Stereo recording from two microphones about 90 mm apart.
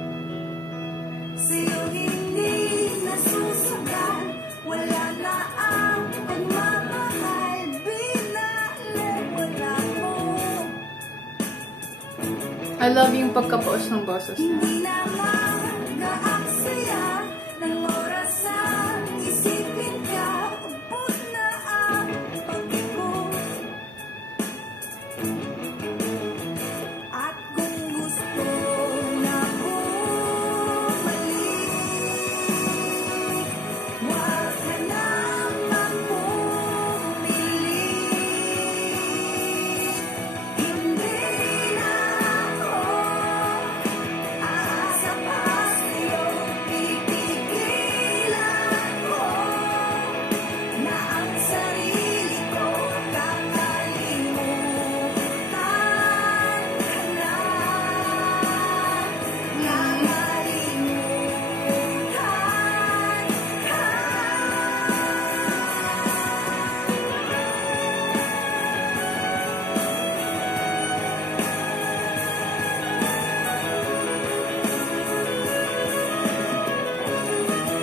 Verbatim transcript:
Sa'yo hindi nasusugal, wala na ang pagmamahal, binaliwala mo. I love yung pagkapaos ng boses niya. Hindi naman naaksaya ng oras ang isipin ka, ubod na ang pag-ikot. At kung gusto na bumalik, wag ka naman pumili. Hindi na ako aasa pa sa'yo, pipigilan ko na ang sarili ko, kakalimutan ka na, kakalimutan ka.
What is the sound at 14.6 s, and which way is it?
Music, 25° left (ahead or behind).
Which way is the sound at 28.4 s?
20° left (ahead or behind).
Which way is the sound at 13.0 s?
15° left (ahead or behind).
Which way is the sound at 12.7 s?
5° left (ahead or behind).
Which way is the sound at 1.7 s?
20° left (ahead or behind).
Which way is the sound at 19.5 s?
20° left (ahead or behind).